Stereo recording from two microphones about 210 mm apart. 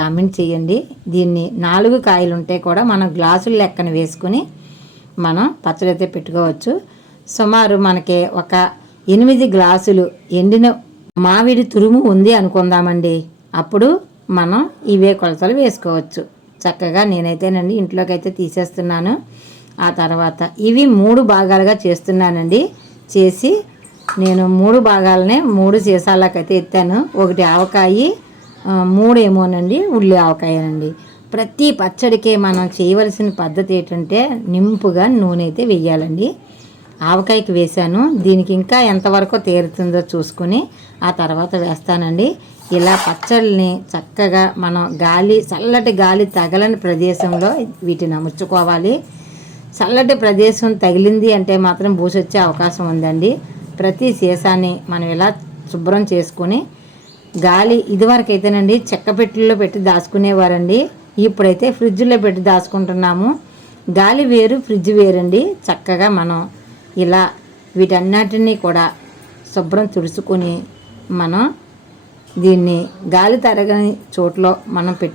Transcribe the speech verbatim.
Comment చేయండి. దీన్ని నాలుగు కాయలు ఉంటే కూడా మనం గ్లాసులు లెక్కన వేసుకుని మనం పచ్చడి అయితే పెట్టుకోవచ్చు. సుమారు మనకి ఒక ఎనిమిది గ్లాసులు ఎండిన మామిడి తురుము ఉంది అనుకుందామండి. అప్పుడు మనం ఇవే కొలతలు వేసుకోవచ్చు. చక్కగా నేనైతేనండి ఇంట్లోకి అయితే తీసేస్తున్నాను. ఆ తర్వాత ఇవి మూడు భాగాలుగా చేస్తున్నానండి. చేసి నేను మూడు భాగాలనే మూడు సీసాలకైతే ఎత్తాను. ఒకటి ఆవకాయి, మూడు ఏమోనండి ఉల్లి ఆవకాయనండి. ప్రతి పచ్చడికే మనం చేయవలసిన పద్ధతి ఏంటంటే నింపుగా నూనె అయితే వేయాలండి. ఆవకాయకి వేశాను. దీనికి ఇంకా ఎంతవరకు తేరుతుందో చూసుకుని ఆ తర్వాత వేస్తానండి. ఇలా పచ్చడిని చక్కగా మనం గాలి చల్లటి గాలి తగలని ప్రదేశంలో వీటిని అమర్చుకోవాలి. చల్లటి ప్రదేశం తగిలింది అంటే మాత్రం బూసొచ్చే అవకాశం ఉందండి. ప్రతి సీసాని మనం ఇలా శుభ్రం చేసుకుని గాలి ఇదివరకు అయితేనండి చెక్క పెట్టెల్లో పెట్టి దాచుకునేవారండి. ఇప్పుడైతే ఫ్రిడ్జ్లో పెట్టి దాచుకుంటున్నాము. గాలి వేరు ఫ్రిడ్జ్ వేరండి. చక్కగా మనం ఇలా వీటన్నిటినీ కూడా శుభ్రం తుడుచుకొని మనం దీన్ని గాలి తరగని చోట్లో మనం పెట్టు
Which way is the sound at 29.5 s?
55° left (ahead or behind).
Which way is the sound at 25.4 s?
35° left (ahead or behind).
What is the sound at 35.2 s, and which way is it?
Speech, 60° left (ahead or behind).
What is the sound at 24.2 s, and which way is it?
Speech, 55° left (ahead or behind).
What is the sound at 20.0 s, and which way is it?
Speech, 65° left (ahead or behind).